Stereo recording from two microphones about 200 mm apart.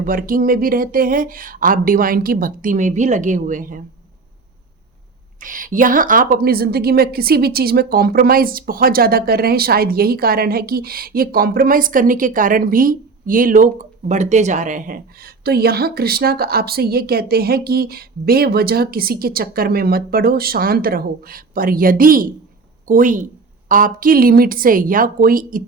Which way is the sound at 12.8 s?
45° right (ahead or behind).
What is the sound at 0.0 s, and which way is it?
A woman's voice, 45° right (ahead or behind).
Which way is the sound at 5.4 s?
40° right (ahead or behind).